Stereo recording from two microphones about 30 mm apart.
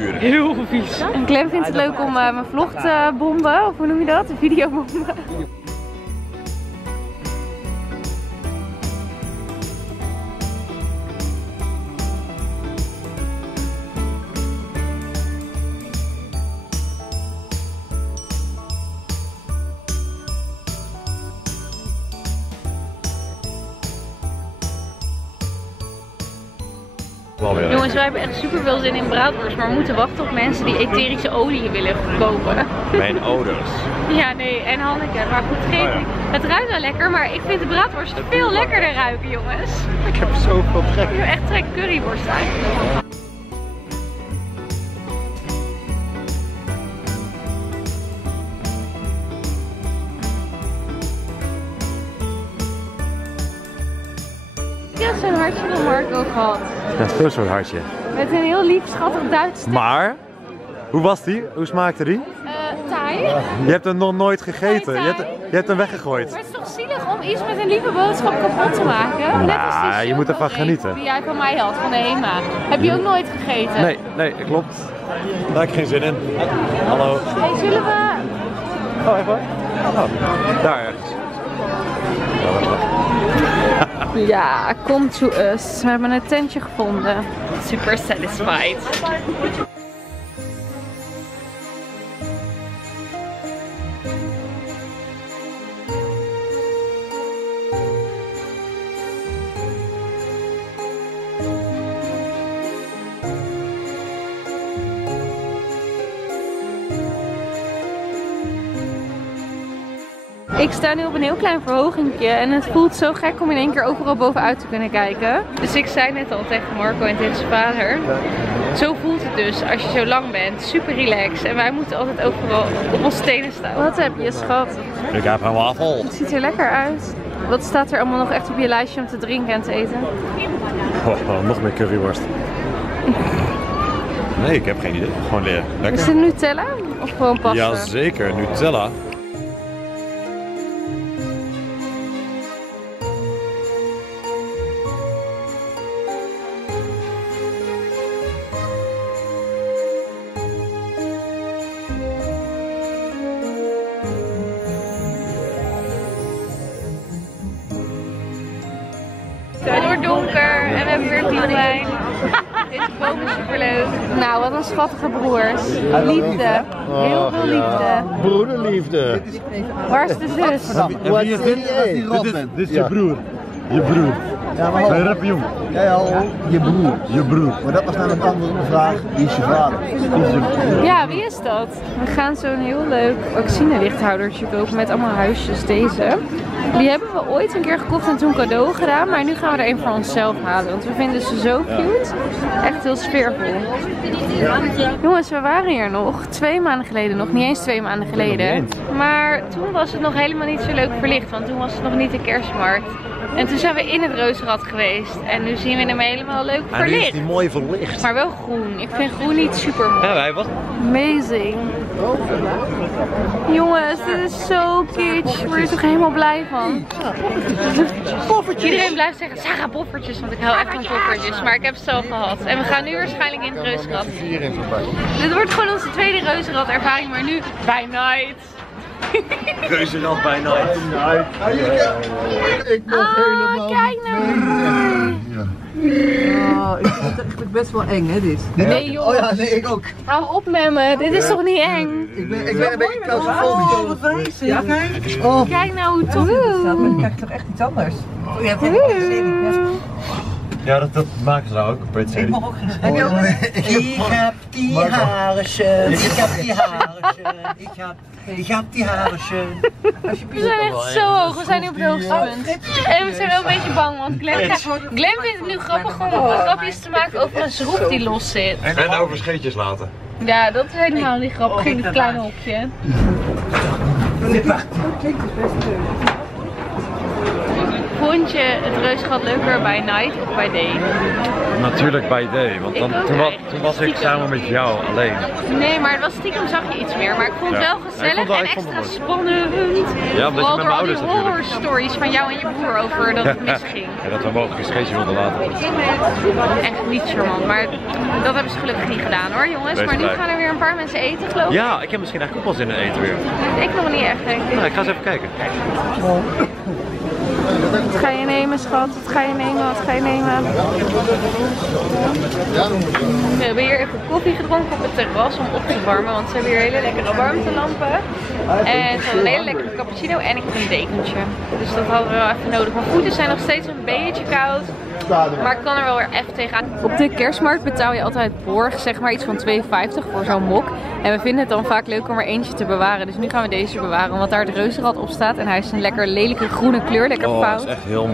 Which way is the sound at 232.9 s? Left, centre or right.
Centre.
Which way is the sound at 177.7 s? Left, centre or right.
Centre.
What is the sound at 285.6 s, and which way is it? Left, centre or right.
A woman's voice, centre.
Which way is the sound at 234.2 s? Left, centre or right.
Centre.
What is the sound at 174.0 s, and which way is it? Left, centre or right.
Speech, centre.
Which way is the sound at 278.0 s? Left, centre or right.
Centre.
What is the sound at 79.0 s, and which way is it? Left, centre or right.
Speech, centre.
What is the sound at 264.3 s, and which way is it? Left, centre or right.
Speech, centre.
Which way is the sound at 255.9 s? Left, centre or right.
Centre.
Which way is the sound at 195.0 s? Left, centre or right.
Centre.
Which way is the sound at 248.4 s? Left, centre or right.
Centre.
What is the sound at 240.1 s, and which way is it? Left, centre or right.
A woman's voice, right.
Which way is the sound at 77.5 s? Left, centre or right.
Right.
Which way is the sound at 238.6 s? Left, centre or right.
Centre.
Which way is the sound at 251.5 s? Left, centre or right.
Centre.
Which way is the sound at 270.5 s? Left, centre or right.
Centre.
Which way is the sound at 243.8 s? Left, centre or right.
Left.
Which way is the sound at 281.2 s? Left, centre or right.
Centre.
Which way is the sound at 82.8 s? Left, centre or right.
Centre.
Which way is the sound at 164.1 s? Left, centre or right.
Centre.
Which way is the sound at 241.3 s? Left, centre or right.
Centre.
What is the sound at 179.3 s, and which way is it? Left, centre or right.
Speech, centre.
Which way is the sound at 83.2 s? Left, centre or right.
Centre.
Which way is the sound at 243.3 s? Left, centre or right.
Centre.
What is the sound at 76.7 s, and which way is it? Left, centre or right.
A woman's voice, centre.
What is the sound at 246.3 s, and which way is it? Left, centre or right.
Speech, centre.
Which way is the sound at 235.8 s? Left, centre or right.
Right.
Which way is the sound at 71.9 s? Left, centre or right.
Centre.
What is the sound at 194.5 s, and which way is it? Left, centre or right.
Speech, centre.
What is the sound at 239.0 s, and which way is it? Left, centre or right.
A woman's voice, right.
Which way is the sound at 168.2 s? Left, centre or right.
Left.